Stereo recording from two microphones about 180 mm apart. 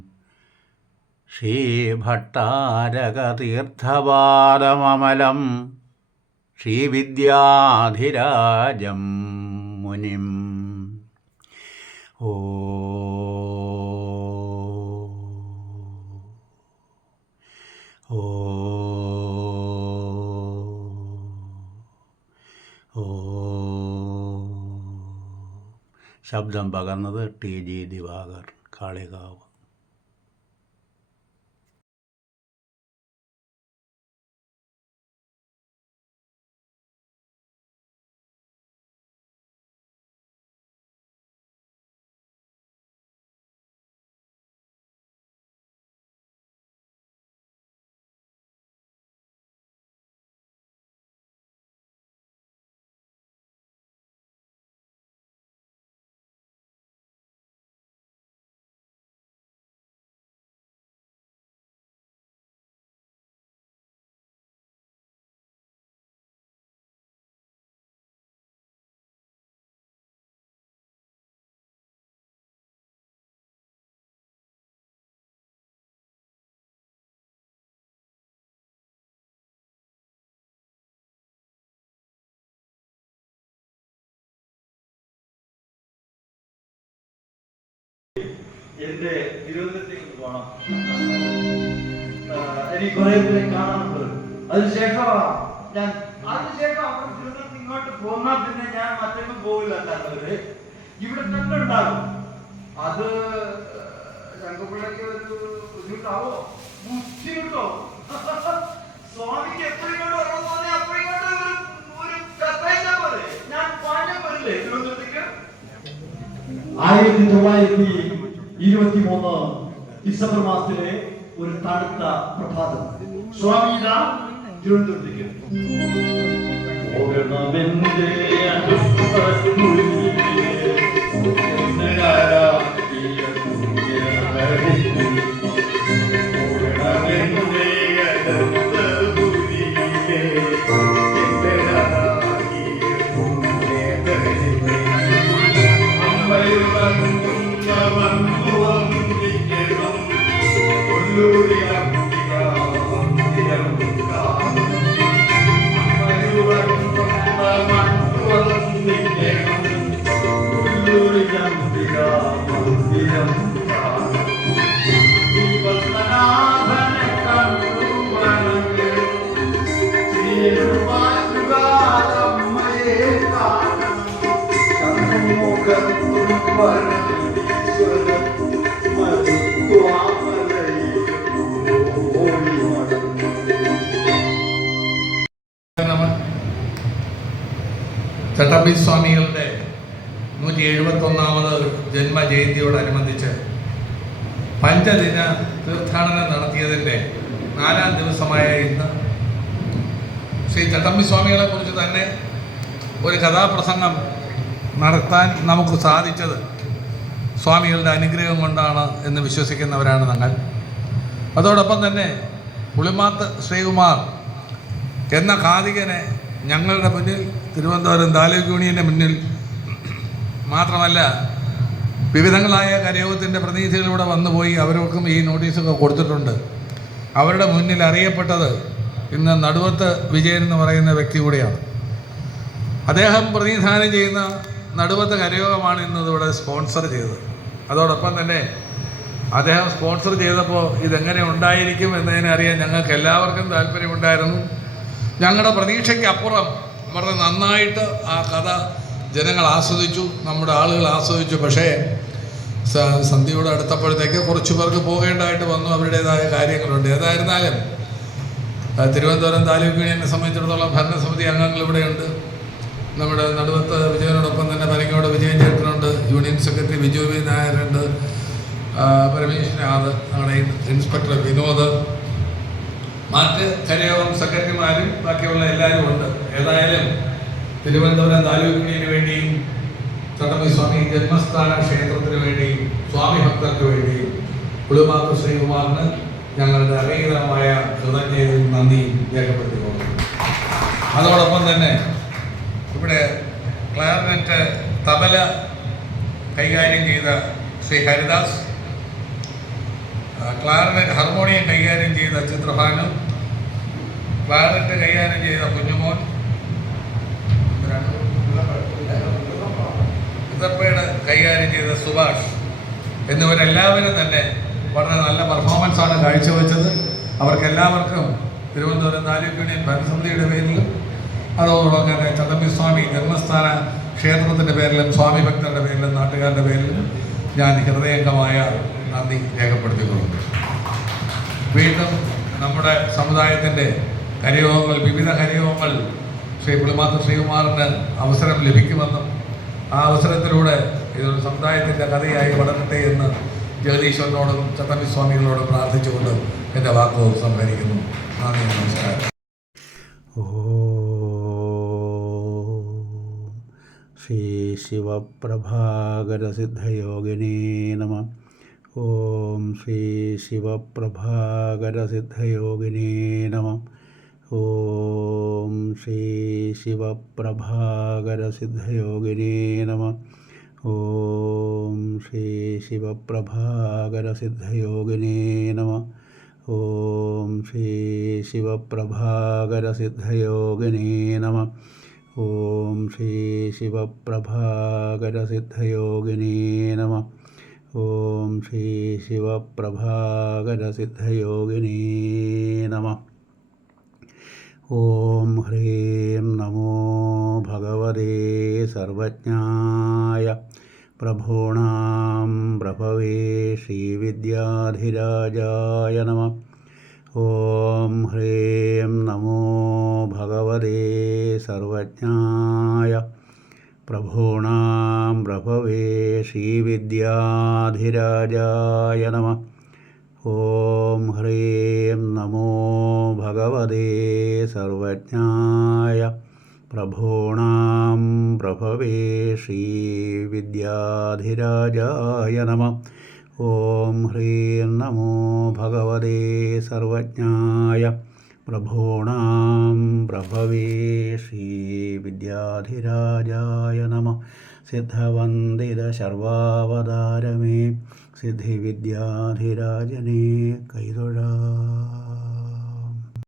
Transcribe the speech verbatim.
ശ്രീഭട്ടാരകതീർത്ഥപാദമമലം ശ്രീവിദ്യാധിരാജം മുനിം. ഓ ഓ ഓ ശബ്ദം പകർന്നത് T G Diwakar, Kalikavu. എന്റെ തിരുവനന്തപുരത്തേക്ക് പോകണം, എനിക്ക് കുറെ പേരെ കാണാനുണ്ട്. അതിനുശേഷമാണ് ഞാൻ അതിനുശേഷം അവർ തിരുവനന്തപുരത്ത് ഇങ്ങോട്ട് പോന്നാൽ പിന്നെ ഞാൻ മറ്റൊന്നും പോകില്ല. തന്നവര് ഇവിടെ തന്നെ ഉണ്ടാകും. അത് രംഗപിള്ളക്ക് ഒരു ബുദ്ധിമുട്ടാവോ? ബുദ്ധിമുട്ടോ? സ്വാമിക്ക് എപ്പോഴും അപ്പോഴേക്കോട്ട് ഒരു കത്തയച്ചാൽ പോലെ ഞാൻ പാഞ്ഞ പോരില്ലേ തിരുവനന്തപുരത്തേക്ക്. ആയിരത്തി തൊള്ളായിരത്തി ഇരുപത്തി മൂന്ന് ഡിസംബർ മാസത്തിലെ ഒരു തണുത്ത പ്രഭാതം. സ്വാമി തിരുവനന്തപുരത്തേക്ക് ചട്ടമ്പി സ്വാമികളുടെ നൂറ്റി എഴുപത്തി ഒന്നാമത് ജന്മജയന്തിയോടനുബന്ധിച്ച് പഞ്ചദിന തീർത്ഥാടനം നടത്തിയതിൻ്റെ നാലാം ദിവസമായ ഇന്ന് ശ്രീ ചട്ടമ്പി സ്വാമികളെ കുറിച്ച് തന്നെ ഒരു കഥാപ്രസംഗം നടത്താൻ നമുക്ക് സാധിച്ചത് സ്വാമികളുടെ അനുഗ്രഹം കൊണ്ടാണ് എന്ന് വിശ്വസിക്കുന്നവരാണ് ഞങ്ങൾ. അതോടൊപ്പം തന്നെ പുളിമാത്ത് ശ്രീകുമാർ എന്ന കാതികനെ ഞങ്ങളുടെ മുന്നിൽ, തിരുവനന്തപുരം താലൂക്ക് യൂണിയൻ്റെ മുന്നിൽ മാത്രമല്ല വിവിധങ്ങളായ കരയോഗത്തിൻ്റെ പ്രതിനിധികളിലൂടെ വന്നുപോയി അവർക്കും ഈ നോട്ടീസൊക്കെ കൊടുത്തിട്ടുണ്ട്. അവരുടെ മുന്നിൽ അറിയപ്പെട്ടത് ഇന്ന് നടുവത്ത് വിജയൻ എന്ന് പറയുന്ന വ്യക്തി കൂടിയാണ്. അദ്ദേഹം പ്രതിനിധാനം ചെയ്യുന്ന നടുവത്ത് കരയോഗമാണ് ഇന്ന് ഇവിടെ സ്പോൺസർ ചെയ്തത്. അതോടൊപ്പം തന്നെ അദ്ദേഹം സ്പോൺസർ ചെയ്തപ്പോൾ ഇതെങ്ങനെ ഉണ്ടായിരിക്കും എന്നതിനെ അറിയാൻ ഞങ്ങൾക്ക് എല്ലാവർക്കും താല്പര്യമുണ്ടായിരുന്നു. ഞങ്ങളുടെ പ്രതീക്ഷയ്ക്ക് അപ്പുറം വളരെ നന്നായിട്ട് ആ കഥ ജനങ്ങൾ ആസ്വദിച്ചു, നമ്മുടെ ആളുകൾ ആസ്വദിച്ചു. പക്ഷേ സന്ധ്യയോട് അടുത്തപ്പോഴത്തേക്ക് കുറച്ച് പേർക്ക് പോകേണ്ടതായിട്ട് വന്നു, അവരുടേതായ കാര്യങ്ങളുണ്ട്. ഏതായിരുന്നാലും തിരുവനന്തപുരം താലൂക്ക് യൂണിയനെ സംബന്ധിച്ചിടത്തോളം ഭരണസമിതി അംഗങ്ങൾ ഇവിടെയുണ്ട്. നമ്മുടെ നടുവത്ത് വിജയനോടൊപ്പം തന്നെ പനങ്ങോട് വിജയൻ ചേട്ടനുണ്ട്, union secretary Biju V നായരുണ്ട്, Parameswaranath, നമ്മുടെ ഇൻസ്പെക്ടർ വിനോദ്, മറ്റ് കരയോഗം സെക്രട്ടറിമാരും ബാക്കിയുള്ള എല്ലാവരും ഉണ്ട്. ഏതായാലും തിരുവനന്തപുരം താലൂക്ക് യൂണിയന് വേണ്ടിയും ചട്ടമ്പി സ്വാമി ജന്മസ്ഥാന ക്ഷേത്രത്തിന് വേണ്ടിയും സ്വാമി ഭക്തർക്ക് വേണ്ടിയും പുളിമാത്ത് ശ്രീകുമാറിന് ഞങ്ങളുടെ അംഗീകരമായ കൃതജ്ഞതയും നന്ദിയും രേഖപ്പെടുത്തിക്കൊള്ളുന്നു. അതോടൊപ്പം തന്നെ ഇവിടെ ക്ലാർനെറ്റ് തബല കൈകാര്യം ചെയ്ത ശ്രീ ഹരിദാസ്, ക്ലാർനെറ്റ് ഹാർമോണിയം കൈകാര്യം ചെയ്ത ചിത്രഭാനു, ക്ലാർനെറ്റ് കൈകാര്യം ചെയ്ത കുഞ്ഞുമോൻ, ഇതപ്പയുടെ കൈകാര്യം ചെയ്ത സുഭാഷ് എന്നിവരെല്ലാവരും തന്നെ വളരെ നല്ല പെർഫോമൻസാണ് കാഴ്ചവെച്ചത്. അവർക്കെല്ലാവർക്കും തിരുവനന്തപുരം താലൂക്ക് യൂണിയൻ ഭരണസമിതിയുടെ പേരിലും അതോടൊപ്പം തന്നെ ചട്ടമ്പി സ്വാമി ജന്മസ്ഥാന ക്ഷേത്രത്തിൻ്റെ പേരിലും സ്വാമി ഭക്തരുടെ പേരിലും നാട്ടുകാരുടെ പേരിലും ഞാൻ ഹൃദയംഗമായ നന്ദി രേഖപ്പെടുത്തിക്കൊള്ളുന്നു. വീണ്ടും നമ്മുടെ സമുദായത്തിൻ്റെ കരയോഗങ്ങൾ, വിവിധ കരയോഗങ്ങൾ ശ്രീ പുളിമാത്ത് ശ്രീകുമാറിന് അവസരം ലഭിക്കുമെന്നും ആ അവസരത്തിലൂടെ ഇതൊരു സമുദായത്തിൻ്റെ കഥയായി വളരട്ടെ എന്ന് ജഗദീശ്വരനോടും ചട്ടമ്പി സ്വാമികളോടും പ്രാർത്ഥിച്ചുകൊണ്ട് എൻ്റെ വാക്കുകൾ സംഹരിക്കുന്നു. നന്ദി, നമസ്കാരം. ഓ ശ്രീ ശിവപ്രഭാകര സിദ്ധയോഗിനേ നമഃ. ഓം ശ്രീ ശിവപ്രഭാകര സിദ്ധയോഗിനേ നമഃ. ഓം ശ്രീ ശിവപ്രഭാകര സിദ്ധയോഗിനേ നമഃ. ഓം ശ്രീ ശിവപ്രഭാകര സിദ്ധയോഗിനേ നമഃ. ഓം ശ്രീ ശിവപ്രഭാകര സിദ്ധയോഗിനേ നമഃ. ഓം ശ്രീ ശിവപ്രഭാകര സിദ്ധയോഗിനേ നമഃ. ഓം ശ്രീ ശിവപ്രഭാകര സിദ്ധയോഗിനേ നമഃ. ഓം ഹ്രീം നമോ ഭഗവതേ സർവജ്ഞായ പ്രഭൂണാം പ്രഭവേ ശ്രീവിദ്യാധിരാജായ നമഃ. ഓം ഹ്രീം നമോ ഭഗവതേ സർവജ്ഞായ പ്രഭൂണാം പ്രഭവേ ശ്രീവിദ്യാധിരാജായ നമഃ. ഓം ഹ്രീം നമോ ഭഗവതേ സർവജ്ഞായ പ്രഭൂണാം പ്രഭവേ ശ്രീവിദ്യാധിരാജായ നമഃ. ഓം ഹ്രീം നമോ ഭഗവതേ സർവജ്ഞായ പ്രഭൂണാം പ്രഭവേ ശ്രീവിദ്യാധിരാജായ നമഃ. സിദ്ധവന്ദിത ശർവാവതാരമേ സിദ്ധിവിദ്യാധിരാജനേ കൈതൊഴാം.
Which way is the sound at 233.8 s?
25° left (ahead or behind).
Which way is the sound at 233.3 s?
Centre (ahead or behind).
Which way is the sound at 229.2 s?
30° left (ahead or behind).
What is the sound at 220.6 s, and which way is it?
A man's voice, 15° left (ahead or behind).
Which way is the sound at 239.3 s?
10° left (ahead or behind).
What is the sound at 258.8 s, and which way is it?
A man's voice, centre (ahead or behind).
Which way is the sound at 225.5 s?
Centre (ahead or behind).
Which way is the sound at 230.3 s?
Centre (ahead or behind).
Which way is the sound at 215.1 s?
15° left (ahead or behind).